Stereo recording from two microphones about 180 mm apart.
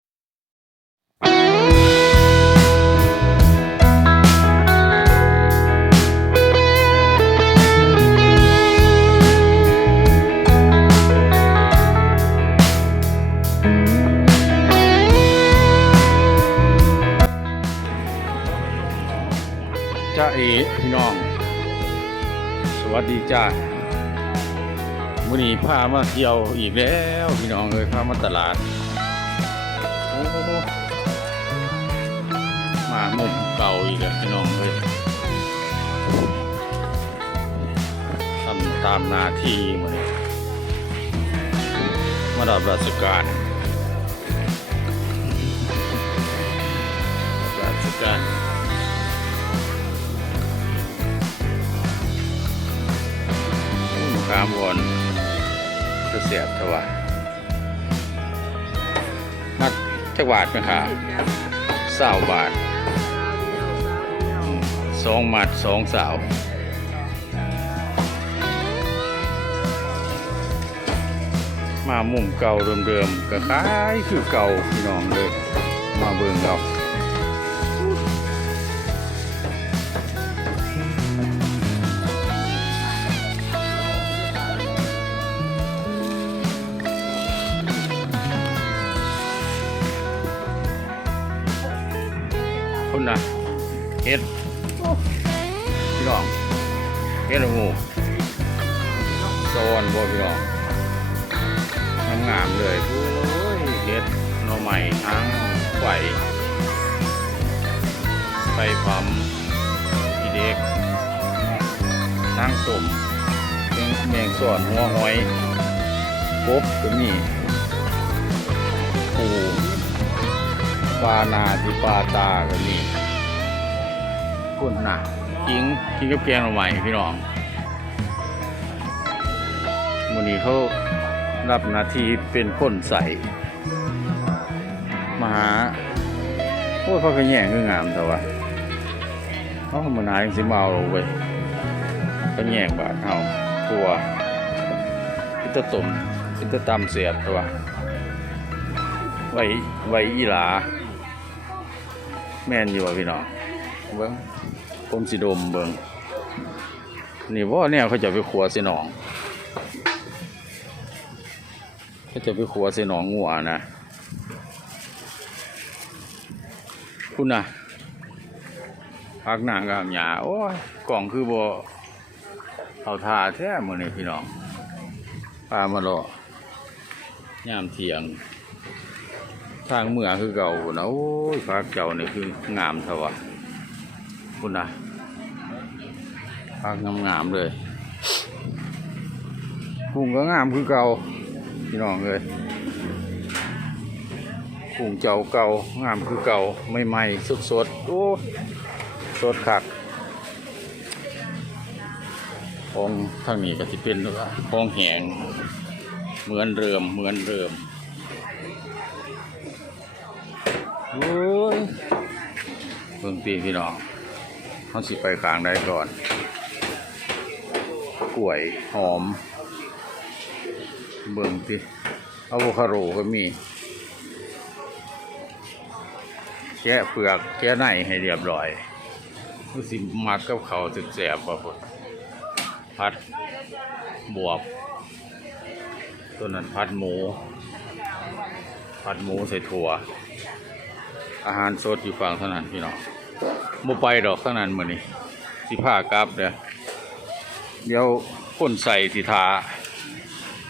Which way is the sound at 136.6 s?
Centre (ahead or behind).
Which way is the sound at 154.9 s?
20° left (ahead or behind).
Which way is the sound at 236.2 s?
10° left (ahead or behind).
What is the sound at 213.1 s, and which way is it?
Speech, 5° left (ahead or behind).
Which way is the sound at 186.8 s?
25° left (ahead or behind).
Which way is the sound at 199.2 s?
15° left (ahead or behind).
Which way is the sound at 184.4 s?
10° left (ahead or behind).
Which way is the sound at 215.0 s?
15° left (ahead or behind).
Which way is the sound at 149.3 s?
10° left (ahead or behind).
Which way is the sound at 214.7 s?
25° left (ahead or behind).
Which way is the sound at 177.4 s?
40° left (ahead or behind).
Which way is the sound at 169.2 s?
10° left (ahead or behind).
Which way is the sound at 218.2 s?
15° left (ahead or behind).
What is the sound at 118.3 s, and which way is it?
Music, centre (ahead or behind).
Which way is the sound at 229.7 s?
5° left (ahead or behind).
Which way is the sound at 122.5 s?
Centre (ahead or behind).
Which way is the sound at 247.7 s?
15° left (ahead or behind).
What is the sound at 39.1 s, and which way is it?
Music, 20° left (ahead or behind).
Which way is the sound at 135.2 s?
25° left (ahead or behind).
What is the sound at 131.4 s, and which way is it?
Speech, 10° left (ahead or behind).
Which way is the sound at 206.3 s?
30° left (ahead or behind).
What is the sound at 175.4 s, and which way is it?
Speech, 15° left (ahead or behind).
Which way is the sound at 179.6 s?
30° left (ahead or behind).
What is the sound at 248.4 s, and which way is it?
Speech, centre (ahead or behind).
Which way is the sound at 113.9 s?
Centre (ahead or behind).